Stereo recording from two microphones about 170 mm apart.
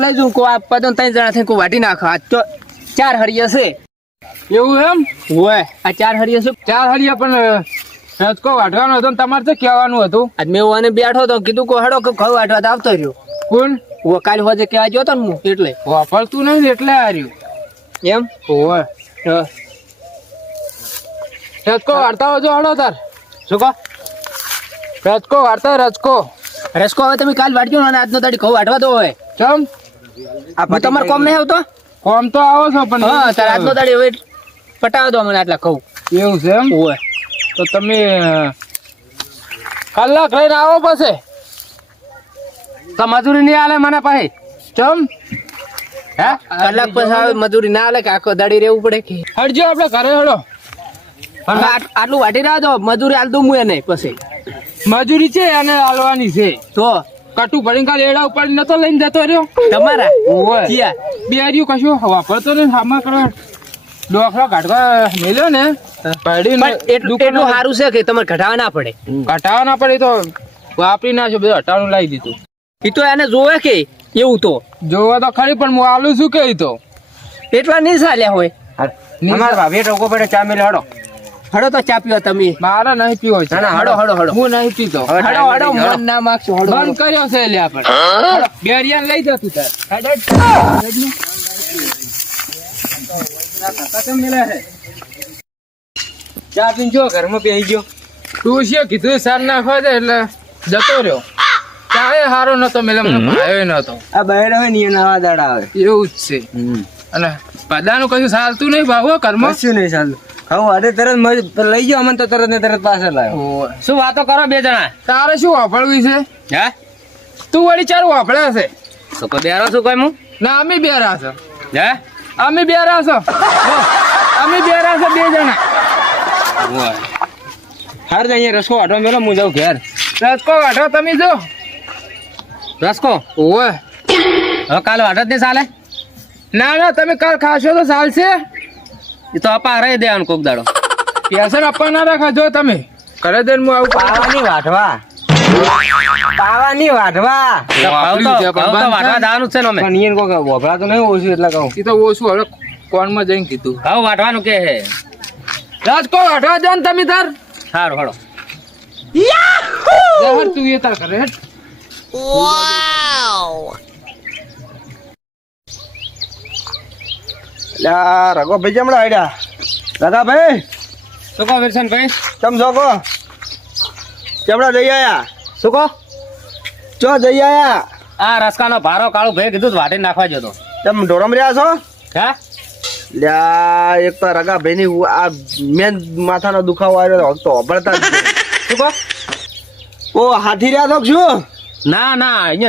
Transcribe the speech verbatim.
લઈ જઉં કો આપવા તો ત્રણ જણા થઈને કો વાટી નાખો. આજ તો ચાર હરિયા છે. એવું એમ હોય? આ ચાર હરિયા છે. ચાર હરિયા પણ રજકો વાટવાનો હતો તમારે તો કહેવાનું હતું. આજ મેં હું એને બેઠો તો કીધું કો હડો કે ઘઉં વાટવા આવતો રહ્યો. કોણ? હું કાલે હોજે કહેવા ગયો હતો ને હું એટલે વાપરતું નહીં એટલે આ રહ્યું એમ હોય. રજકો વાળતા હોજો હડો તાર. શું કહો? રજકો વાળતા રજકો રજકો હવે તમે કાલ વાટજો ને આજનો તારી ઘઉં વાટવા દો હોય. ચમ આ તમારે કોમ નહીં આવતો? કોમ તો આવો છો પણ હા તાર આજનો તારી હવે પટાવ દો મને આટલા ઘઉં. એવું છે એમ હોય તો તમે કલાક લઈને આવો પછી તો મજૂરી નહીં આલે મને પાસે. ચમ હે કલાક પછી મજૂરી ના આલે કે આખો દાડી રહેવું પડે કે હટજો આપણે ઘરે હડો. પણ આટલું વાટી રહ્યા દો મજૂરી આલ દઉં હું એને પછી. મજૂરી છે એને આલવાની છે તો કટુ ભરીને કાલે એડા ઉપર નતો લઈને જતો રહ્યો તમારા બે હરિયું કશું વાપરતો ને સામા કરવા ડોખલો કાઢવા મેલ્યો ને એટલું સારું છે કે તમારે ઘટાવા ના પડે. ઘટાવા ના પડે તો વાપરી ના છે બધું હટાવાનું લાવી દીધું. એ તો એને જોવે કે એવું તો જોવે તો ખરી પણ હું આલું શું કે તો એટલા નહીં ચાલ્યા હોય. અમારા ભાભી ટોકો પડે ચા મેલે હડો હડો તો ચા પીવો તમે. મારા નહીં પીવો છે. હડો હડો હડો હું નહીં પીતો. હડો હડો મન ના માગશો. હડો બંધ કર્યો છે લે આપણે બેરિયાન લઈ જતું તાર ચા પીને જો ઘરમાં બેસી ગયો. તું કીધું સાર નાખવા દે એટલે જતો રહ્યો. ચાય હારો નતો મેલે મને ભાયો નતો. આ બહેર હવે ની નવા દાડા આવે એવું જ છે. અને પદાનું કશું ચાલતું નહીં ભાવો ઘરમાં કશું નહીં ચાલતું. હવે અરે તરત લઈ જાઓ અમને તો તરત ને તરત પાછળ લાવ્યો. શું વાતો કરો બે જણા? તારે શું વાપરવી છે? હે તું વળી ચારું વાપરે છે? શું કોઈ બેરા છું કોઈ હું? ના અમે બેરા છો. હે અમે બેરા છો અમે બેરા છો બે જણા. હાર અહીંયા રસકો વાટવા મેલો હું જાઉં ઘેર. રસકો વાટો તમે જો રસકો ઓય હવે કાલે વાટો જ નહીં ચાલે? ના ના તમે કાલ ખાશો તો ચાલશે. એ તો આપા રહી દેવાનું કોક દાડો. પૈસા આપવા ના રાખા જો તમે કરે દે. હું આવું પાવાની વાટવા પાવાની વાટવા વાટવા જવાનું છે ને અમે પણ કોક વપરા તો નહીં ઓછું એટલે કહું. એ તો ઓછું હવે કોણમાં જઈને કીધું ઘઉં વાટવાનું કે હે રાજકો વાટવા જાવ ને તમે તાર. સારું હળો તું એ તાર કરે. રઘો ભાઈ જમણા આડ્યા. દાદા ભાઈ શું કહો વિરસન ભાઈ? ચમ છો કહો જમણા જઈ આયા? શું કહો ચો જઈ આયા? આ રસકાનો ભારો કાળું ભાઈ કીધું વાટી નાખવા જતો. તમે ઢોરમ રહ્યા છો? હે લ્યા એક તો રગા ભાઈ ની આ મેન માથાનો દુખાવો આવ્યો તો અભળતા. શું કહો ઓ હાથી રહ્યા છો શું? ના ના અહીંયા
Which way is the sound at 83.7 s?
Centre (ahead or behind).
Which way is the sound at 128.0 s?
40° left (ahead or behind).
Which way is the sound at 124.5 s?
5° left (ahead or behind).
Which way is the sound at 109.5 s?
10° left (ahead or behind).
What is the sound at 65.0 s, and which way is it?
A man's voice, centre (ahead or behind).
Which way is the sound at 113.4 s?
5° left (ahead or behind).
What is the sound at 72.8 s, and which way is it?
A man's voice, centre (ahead or behind).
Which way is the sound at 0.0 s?
15° left (ahead or behind).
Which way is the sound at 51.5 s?
20° left (ahead or behind).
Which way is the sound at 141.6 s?
Centre (ahead or behind).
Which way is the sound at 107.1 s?
Centre (ahead or behind).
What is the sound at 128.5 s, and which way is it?
Speech, 45° left (ahead or behind).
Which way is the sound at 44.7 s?
15° left (ahead or behind).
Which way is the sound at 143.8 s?
Centre (ahead or behind).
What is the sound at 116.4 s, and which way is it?
Speech, centre (ahead or behind).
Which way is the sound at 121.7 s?
Centre (ahead or behind).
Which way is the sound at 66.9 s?
Centre (ahead or behind).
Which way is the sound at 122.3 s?
10° left (ahead or behind).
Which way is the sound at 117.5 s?
10° left (ahead or behind).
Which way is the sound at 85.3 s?
10° left (ahead or behind).